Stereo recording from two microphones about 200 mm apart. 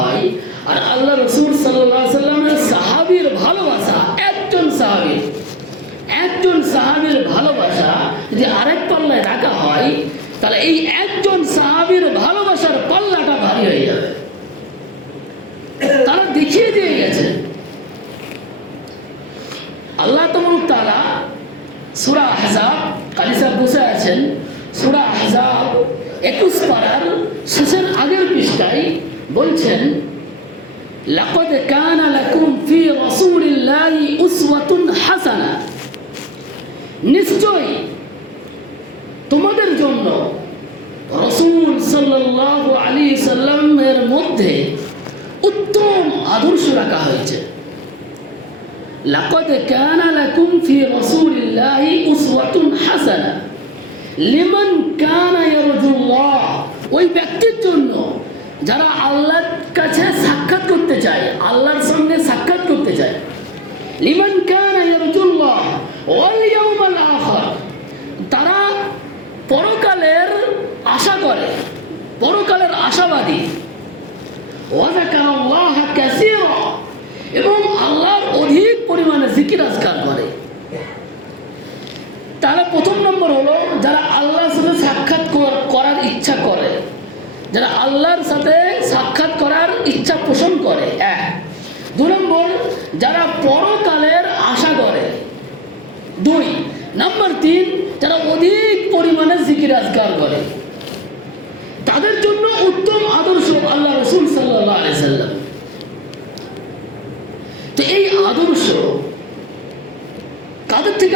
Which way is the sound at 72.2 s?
55° right (ahead or behind).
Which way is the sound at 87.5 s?
55° right (ahead or behind).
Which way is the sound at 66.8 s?
45° right (ahead or behind).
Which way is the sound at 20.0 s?
55° right (ahead or behind).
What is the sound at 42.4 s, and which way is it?
A woman's voice, 55° right (ahead or behind).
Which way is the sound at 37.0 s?
50° right (ahead or behind).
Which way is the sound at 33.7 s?
60° right (ahead or behind).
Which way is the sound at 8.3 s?
45° right (ahead or behind).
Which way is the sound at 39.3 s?
45° right (ahead or behind).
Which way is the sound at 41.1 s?
55° right (ahead or behind).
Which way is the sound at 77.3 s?
50° right (ahead or behind).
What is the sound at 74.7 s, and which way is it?
A man's voice, 50° right (ahead or behind).